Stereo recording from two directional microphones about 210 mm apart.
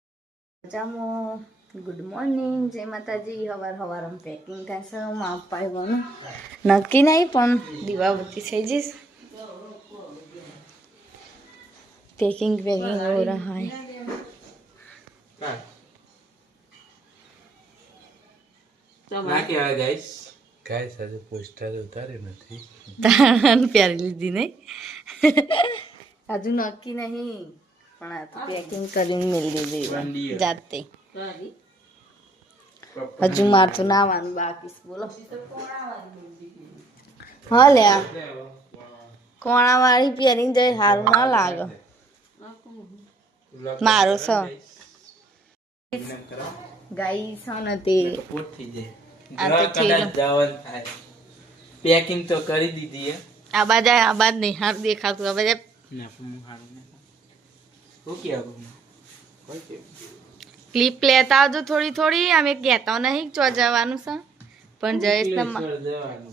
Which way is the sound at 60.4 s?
Centre (ahead or behind).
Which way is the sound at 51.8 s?
20° left (ahead or behind).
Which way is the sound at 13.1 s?
5° left (ahead or behind).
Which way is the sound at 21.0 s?
45° right (ahead or behind).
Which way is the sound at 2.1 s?
Centre (ahead or behind).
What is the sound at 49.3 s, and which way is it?
Speech, centre (ahead or behind).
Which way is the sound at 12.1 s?
5° left (ahead or behind).